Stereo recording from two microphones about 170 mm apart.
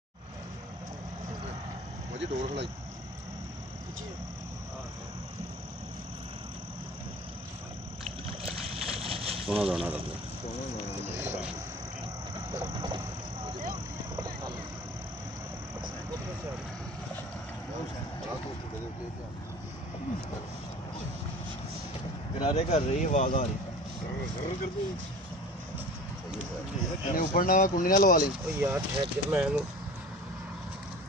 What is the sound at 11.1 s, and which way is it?
Frog, 15° right (ahead or behind).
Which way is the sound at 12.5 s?
20° right (ahead or behind).